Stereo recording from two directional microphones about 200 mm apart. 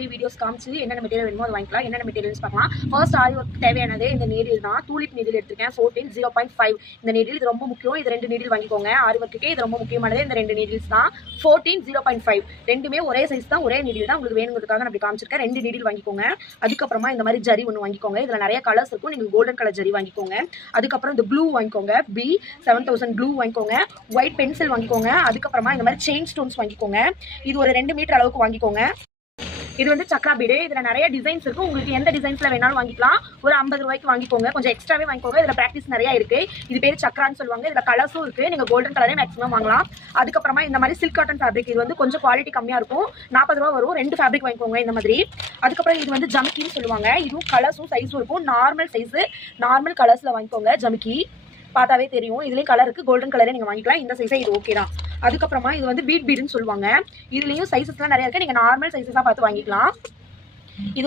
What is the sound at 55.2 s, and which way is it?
A woman's voice, 10° right (ahead or behind).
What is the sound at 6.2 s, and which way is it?
A woman's voice, 15° right (ahead or behind).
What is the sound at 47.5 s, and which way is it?
A woman's voice, 10° right (ahead or behind).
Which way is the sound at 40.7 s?
15° right (ahead or behind).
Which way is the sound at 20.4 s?
15° right (ahead or behind).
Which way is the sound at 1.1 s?
15° right (ahead or behind).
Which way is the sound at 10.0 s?
15° right (ahead or behind).